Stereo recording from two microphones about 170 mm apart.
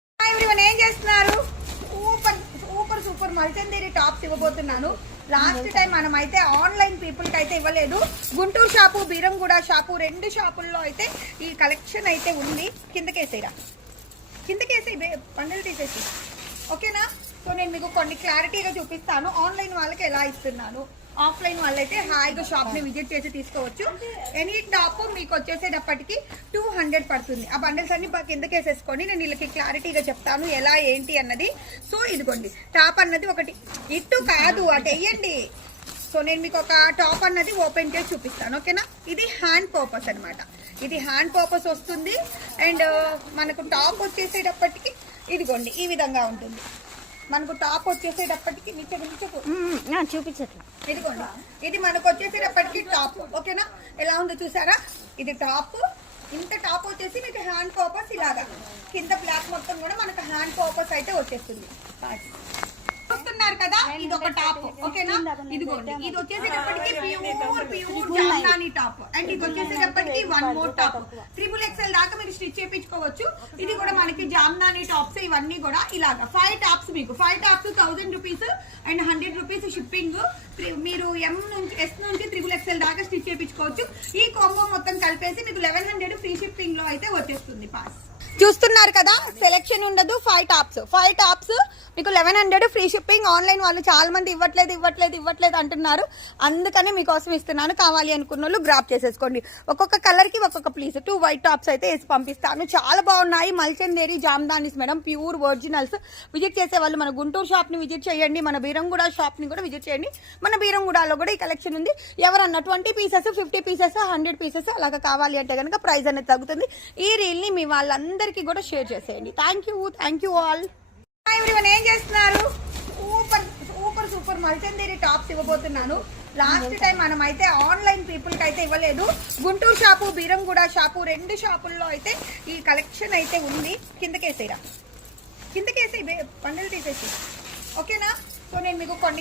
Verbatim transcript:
Everyone ఏం చేస్తున్నారు? Super super super మల్చందేరి tops ఇవ్వబోతున్నాను. లాస్ట్ టైం మనం అయితే ఆన్లైన్ పీపుల్కి అయితే ఇవ్వలేదు. గుంటూరు షాపు, బీరంగూడ షాపు రెండు షాపుల్లో అయితే ఈ కలెక్షన్ అయితే ఉంది. కిందకేసేరా, కిందకేసి బండిల్ తీసేసి, ఓకేనా? సో నేను మీకు కొన్ని క్లారిటీగా చూపిస్తాను. ఆన్లైన్ వాళ్ళకి ఎలా ఇస్తున్నాను, ఆఫ్లైన్ వాళ్ళైతే హాయిగా షాప్ని విజిట్ చేసి తీసుకోవచ్చు. ఎనీ టాప్ మీకు వచ్చేసేటప్పటికి టూ హండ్రెడ్ పడుతుంది. ఆ బండిల్స్ అన్ని కిందకి వేసేసుకొని నేను వీళ్ళకి క్లారిటీగా చెప్తాను ఎలా ఏంటి అన్నది. సో ఇదిగోండి టాప్ అన్నది ఒకటి, ఇటు కాదు అటు వేయండి. సో నేను మీకు ఒక టాప్ అన్నది ఓపెన్ చేసి చూపిస్తాను, ఓకేనా? ఇది హ్యాండ్ పర్పస్ అనమాట. ఇది హ్యాండ్ పర్పస్ వస్తుంది. అండ్ మనకు టాప్ వచ్చేసేటప్పటికి ఇదిగోండి ఈ విధంగా ఉంటుంది. మనకు టాప్ వచ్చేసేటప్పటికి చూపించట్లేదు. ఇదిగోండి ఇది మనకు వచ్చేసేటప్పటికి టాప్, ఓకేనా? ఎలా ఉందో చూసారా? ఇది టాప్. ఇంత టాప్ వచ్చేసి మీకు హ్యాండ్ పర్పస్ ఇలాగా కింద బ్లాక్ మొత్తం కూడా మనకు హ్యాండ్ పర్పస్ అయితే వచ్చేస్తుంది. చూస్తున్నారు కదా, ఇది ఒక టాప్, ఓకేనా? ఇదిగోండి ఇది వచ్చేసేటప్పటికి pure pure Jamdani top. And ఇది వచ్చేసేటప్పటికి one more top. Triple XL దాకా మీరు స్టిచ్ చేయించుకోవచ్చు. ఇది కూడా మనకి జామ్దాని టాప్స్. ఇవన్నీ కూడా ఇలాగా ఫైవ్ టాప్స్, మీకు five tops thousand rupees and hundred rupees shipping. మీరు ఎం నుంచి ఎస్ నుంచి త్రిబుల్ ఎక్స్ఎల్ దాకా స్టిచ్ చేయించుకోవచ్చు. ఈ కాంబో మొత్తం కలిపేసి మీకు లెవెన్ హండ్రెడ్ ఫ్రీ షిప్పింగ్ లో అయితే వచ్చేస్తుంది. పాస్ చూస్తున్నారు కదా, సెలెక్షన్ ఉండదు. ఫైవ్ టాప్స్ ఫైవ్ టాప్స్ మీకు eleven hundred free shipping. Online వాళ్ళు చాలా మంది ఇవ్వట్లేదు ఇవ్వట్లేదు ఇవ్వట్లేదు అంటున్నారు, అందుకని మీకోసం ఇస్తున్నాను. కావాలి అనుకున్న వాళ్ళు గ్రాప్ చేసేసుకోండి. ఒక్కొక్క కలర్ కి ఒక్కొక్క ప్లీజ్ టూ వైట్ టాప్స్ అయితే వేసి పంపిస్తాను. చాలా బాగున్నాయి. మల్చందేరి జామ్దానిస్ మేడం, ప్యూర్ ఒరిజినల్స్. విజిట్ చేసే వాళ్ళు మన గుంటూరు షాప్ ని విజిట్ చేయండి, మన బీరంగూడ షాప్ ని కూడా విజిట్ చేయండి. మన బీరంగూడలో కూడా ఈ కలెక్షన్ ఉంది. ఎవరన్నా twenty pieces fifty pieces hundred pieces అలాగా కావాలి అంటే కనుక ప్రైస్ అనేది తగ్గుతుంది. ఈ రీల్ ని మీ వాళ్ళందరికీ కూడా షేర్ చేసేయండి. Thank you thank you all. Everyone ఏం చేస్తున్నారు? సూపర్ సూపర్ సూపర్ మల్చందేరి టాప్స్ ఇవ్వబోతున్నాను. లాస్ట్ టైం మనం అయితే ఆన్లైన్ పీపుల్కి అయితే ఇవ్వలేదు. గుంటూరు షాపు, బీరంగూడ షాపు రెండు షాపుల్లో అయితే ఈ కలెక్షన్ అయితే ఉంది. కిందకేసేరా, కిందకేసి బండిల్ తీసేసి, ఓకేనా? సో నేను మీకు కొన్ని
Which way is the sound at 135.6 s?
75° right (ahead or behind).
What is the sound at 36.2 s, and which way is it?
A woman's voice, 75° right (ahead or behind).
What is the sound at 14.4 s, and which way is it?
A woman's voice, 75° right (ahead or behind).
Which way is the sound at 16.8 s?
60° right (ahead or behind).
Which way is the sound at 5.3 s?
65° right (ahead or behind).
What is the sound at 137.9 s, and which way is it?
A woman's voice, 60° right (ahead or behind).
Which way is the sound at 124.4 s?
65° right (ahead or behind).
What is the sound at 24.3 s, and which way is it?
A woman's voice, 60° right (ahead or behind).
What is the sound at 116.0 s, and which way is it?
A woman's voice, 20° left (ahead or behind).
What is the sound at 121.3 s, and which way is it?
A woman's voice, 65° right (ahead or behind).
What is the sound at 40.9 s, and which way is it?
A woman's voice, 75° right (ahead or behind).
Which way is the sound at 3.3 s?
65° right (ahead or behind).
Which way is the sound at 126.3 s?
65° right (ahead or behind).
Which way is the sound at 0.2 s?
65° right (ahead or behind).